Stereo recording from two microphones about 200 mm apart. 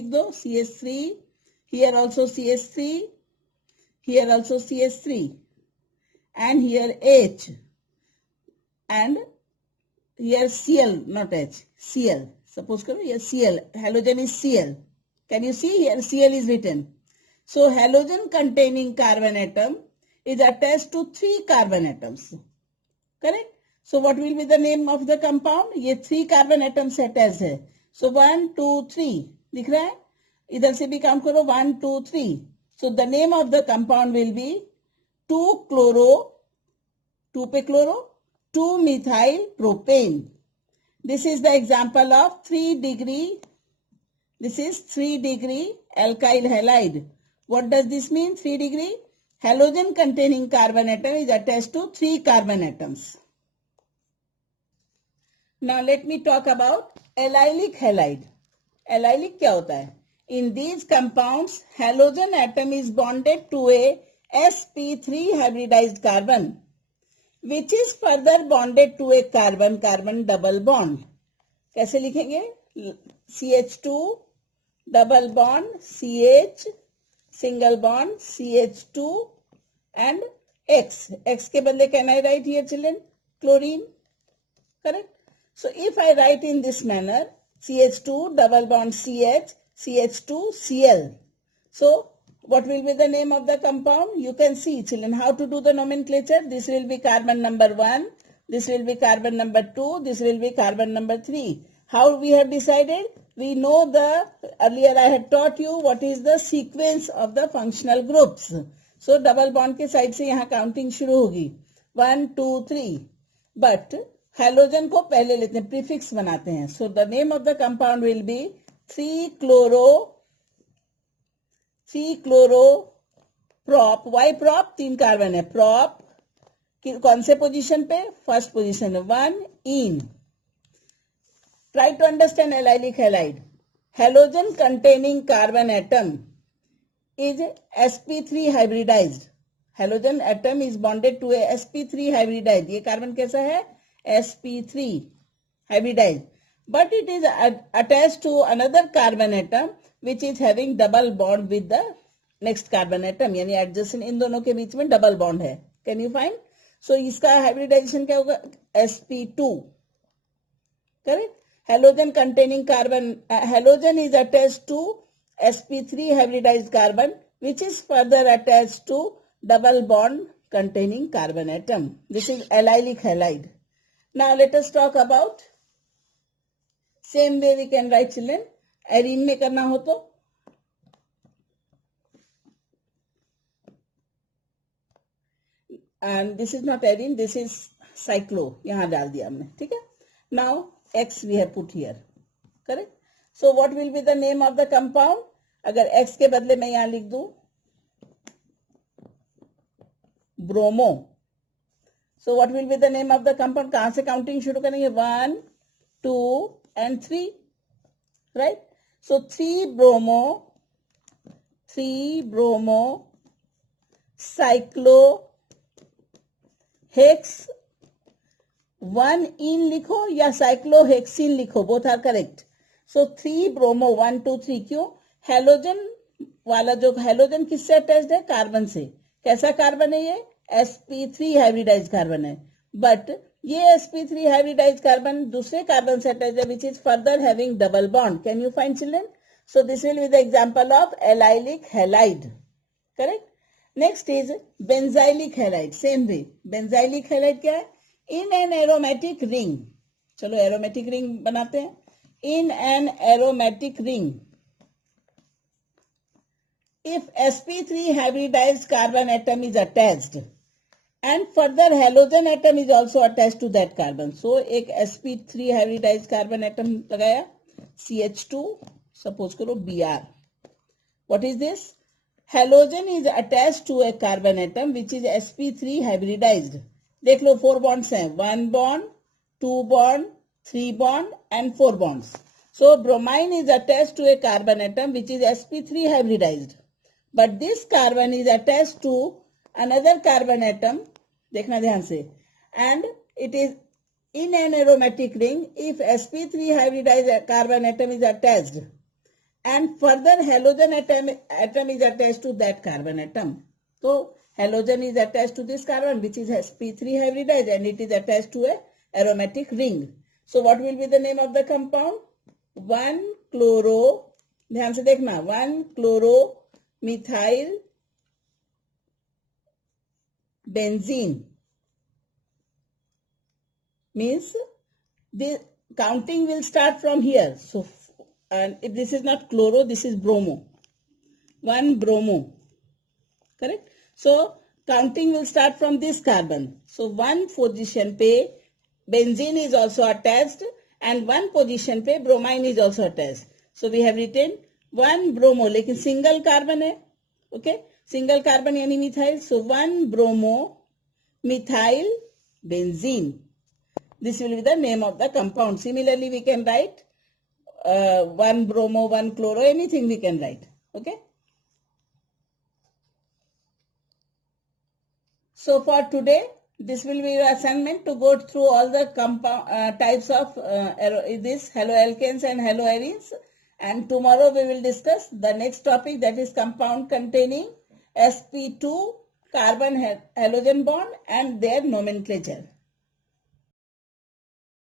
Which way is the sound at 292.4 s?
55° left (ahead or behind).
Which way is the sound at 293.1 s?
45° left (ahead or behind).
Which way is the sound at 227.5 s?
45° left (ahead or behind).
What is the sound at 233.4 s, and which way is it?
A woman's voice, 45° left (ahead or behind).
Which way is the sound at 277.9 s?
40° left (ahead or behind).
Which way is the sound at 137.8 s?
45° left (ahead or behind).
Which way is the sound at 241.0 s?
45° left (ahead or behind).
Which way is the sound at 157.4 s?
40° left (ahead or behind).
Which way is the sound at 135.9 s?
45° left (ahead or behind).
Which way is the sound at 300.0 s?
40° left (ahead or behind).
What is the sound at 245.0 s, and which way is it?
A woman's voice, 60° left (ahead or behind).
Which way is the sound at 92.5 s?
50° left (ahead or behind).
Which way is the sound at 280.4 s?
40° left (ahead or behind).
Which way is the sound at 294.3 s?
45° left (ahead or behind).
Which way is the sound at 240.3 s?
55° left (ahead or behind).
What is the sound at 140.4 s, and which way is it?
A woman's voice, 50° left (ahead or behind).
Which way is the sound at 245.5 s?
40° left (ahead or behind).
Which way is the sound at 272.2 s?
40° left (ahead or behind).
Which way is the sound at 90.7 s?
40° left (ahead or behind).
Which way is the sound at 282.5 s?
45° left (ahead or behind).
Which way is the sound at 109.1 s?
45° left (ahead or behind).